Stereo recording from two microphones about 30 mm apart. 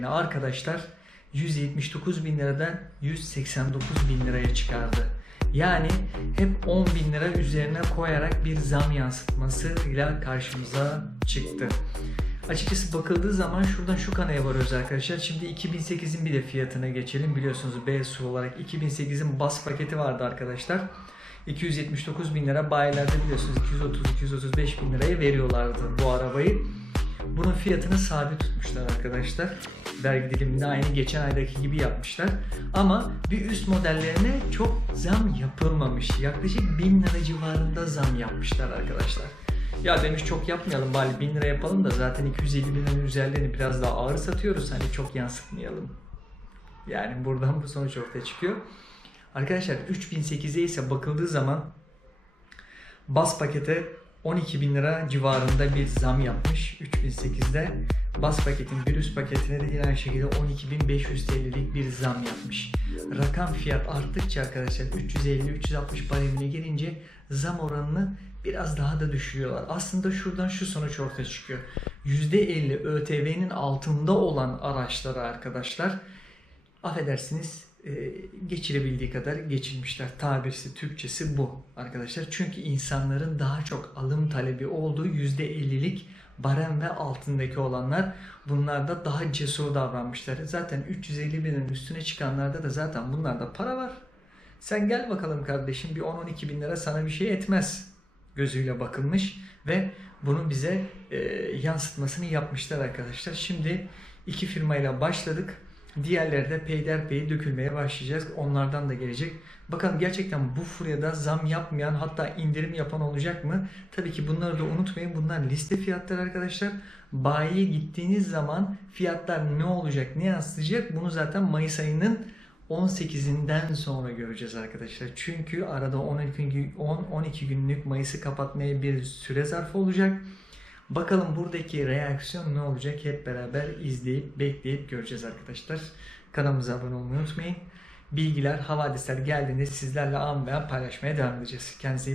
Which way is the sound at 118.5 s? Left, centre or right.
Left.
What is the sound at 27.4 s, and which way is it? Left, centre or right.
Speech, left.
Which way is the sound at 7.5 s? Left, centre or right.
Left.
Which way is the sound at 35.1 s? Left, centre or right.
Centre.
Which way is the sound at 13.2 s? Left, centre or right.
Left.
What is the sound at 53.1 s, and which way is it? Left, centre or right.
Speech, left.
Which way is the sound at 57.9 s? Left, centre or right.
Centre.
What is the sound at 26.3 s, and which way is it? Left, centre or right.
Music, centre.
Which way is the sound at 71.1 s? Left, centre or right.
Left.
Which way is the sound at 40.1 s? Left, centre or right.
Left.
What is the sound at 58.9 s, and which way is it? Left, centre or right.
Speech, left.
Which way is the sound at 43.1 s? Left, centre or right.
Left.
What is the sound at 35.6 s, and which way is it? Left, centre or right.
Speech, left.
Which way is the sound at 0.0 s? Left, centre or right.
Left.